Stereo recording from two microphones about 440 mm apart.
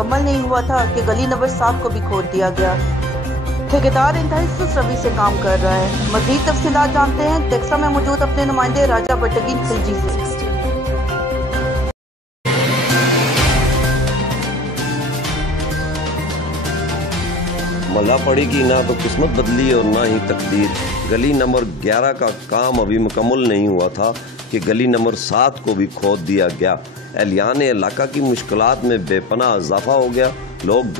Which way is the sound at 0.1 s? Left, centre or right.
Centre.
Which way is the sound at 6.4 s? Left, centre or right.
Centre.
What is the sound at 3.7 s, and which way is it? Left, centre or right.
Speech, centre.